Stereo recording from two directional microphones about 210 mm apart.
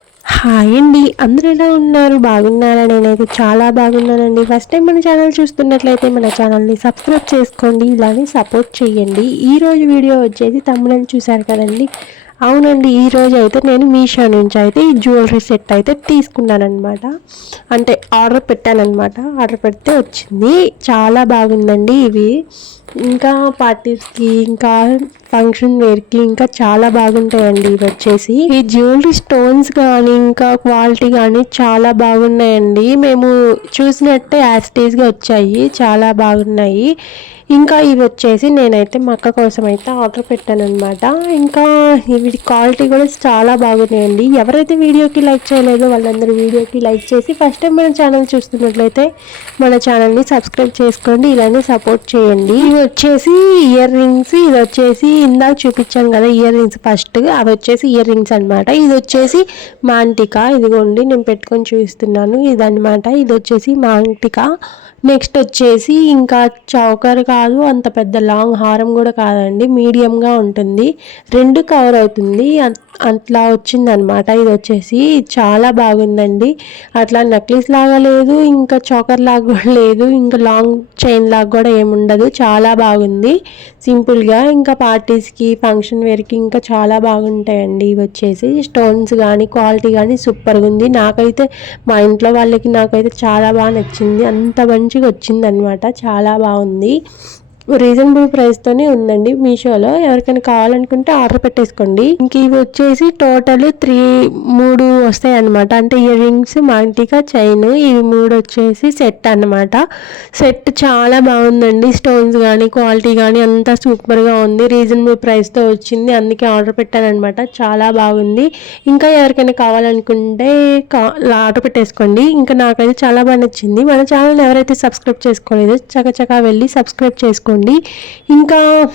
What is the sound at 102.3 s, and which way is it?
Speech, 45° left (ahead or behind).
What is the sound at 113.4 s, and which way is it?
Speech, 40° left (ahead or behind).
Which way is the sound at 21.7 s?
45° left (ahead or behind).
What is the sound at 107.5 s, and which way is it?
Speech, 45° left (ahead or behind).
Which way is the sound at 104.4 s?
35° left (ahead or behind).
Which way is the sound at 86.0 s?
30° left (ahead or behind).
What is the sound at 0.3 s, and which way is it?
Speech, 55° left (ahead or behind).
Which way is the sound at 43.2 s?
40° left (ahead or behind).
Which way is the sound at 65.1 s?
40° left (ahead or behind).